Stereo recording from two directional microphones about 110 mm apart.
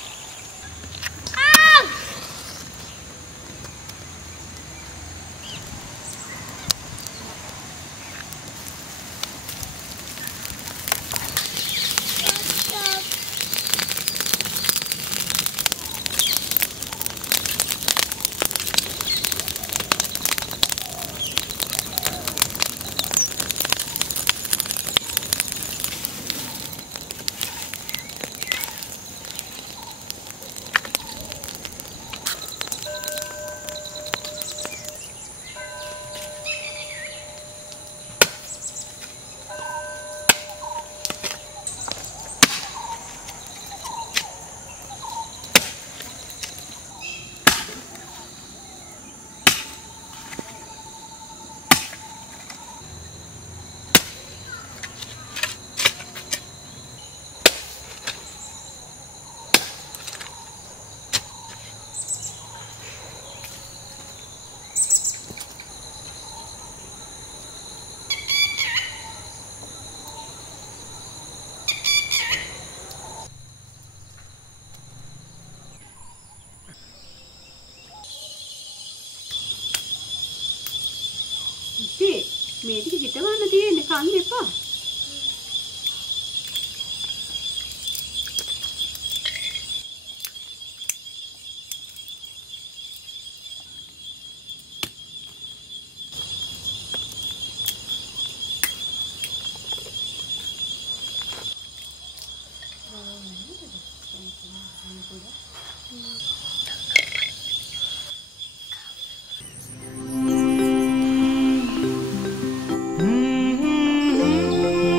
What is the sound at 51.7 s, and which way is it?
Chop, 10° left (ahead or behind).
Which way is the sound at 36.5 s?
15° right (ahead or behind).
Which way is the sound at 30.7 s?
10° left (ahead or behind).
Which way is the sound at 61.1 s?
5° right (ahead or behind).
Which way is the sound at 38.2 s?
15° right (ahead or behind).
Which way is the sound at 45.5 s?
5° left (ahead or behind).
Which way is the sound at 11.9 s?
5° right (ahead or behind).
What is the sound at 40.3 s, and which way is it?
Cricket, 15° right (ahead or behind).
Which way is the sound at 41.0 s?
10° right (ahead or behind).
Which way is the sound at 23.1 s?
10° right (ahead or behind).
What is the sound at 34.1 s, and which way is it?
Music, 10° right (ahead or behind).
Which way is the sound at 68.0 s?
20° right (ahead or behind).